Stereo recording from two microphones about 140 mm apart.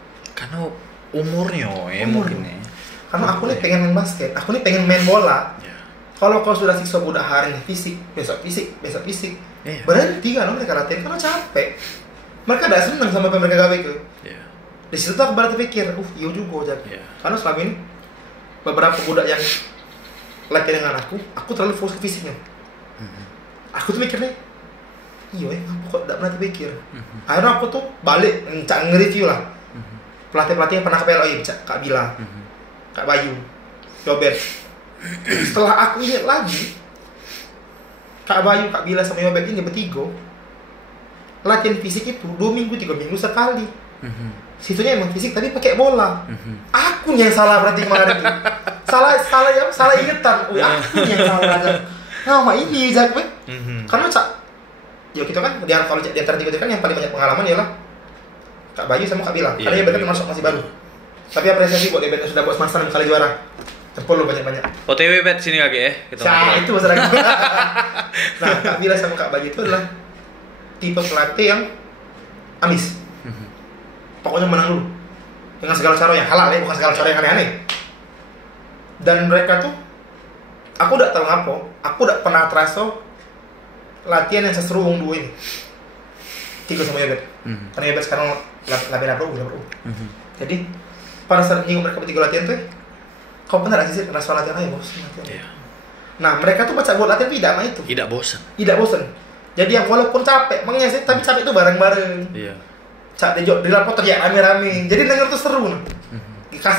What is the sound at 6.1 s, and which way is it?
Speech, 30° left (ahead or behind).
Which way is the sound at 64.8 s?
Centre (ahead or behind).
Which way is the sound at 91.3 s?
35° left (ahead or behind).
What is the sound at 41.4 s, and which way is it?
A man's voice, 30° left (ahead or behind).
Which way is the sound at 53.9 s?
35° left (ahead or behind).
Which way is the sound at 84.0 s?
30° left (ahead or behind).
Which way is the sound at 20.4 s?
30° left (ahead or behind).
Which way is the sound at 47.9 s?
Centre (ahead or behind).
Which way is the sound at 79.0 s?
35° left (ahead or behind).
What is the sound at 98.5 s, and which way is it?
A man's voice, 35° left (ahead or behind).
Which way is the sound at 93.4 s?
30° left (ahead or behind).